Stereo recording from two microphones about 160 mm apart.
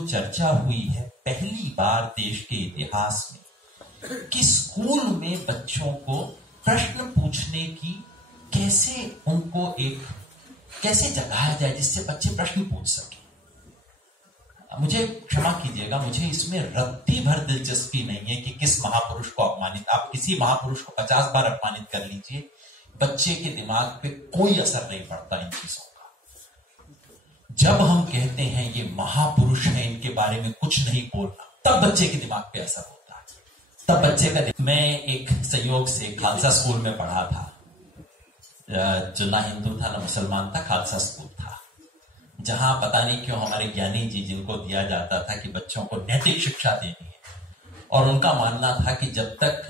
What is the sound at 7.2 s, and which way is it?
Speech, 50° right (ahead or behind).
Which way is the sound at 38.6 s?
50° right (ahead or behind).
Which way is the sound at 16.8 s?
50° right (ahead or behind).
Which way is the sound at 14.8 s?
50° right (ahead or behind).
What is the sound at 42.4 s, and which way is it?
Speech, 55° right (ahead or behind).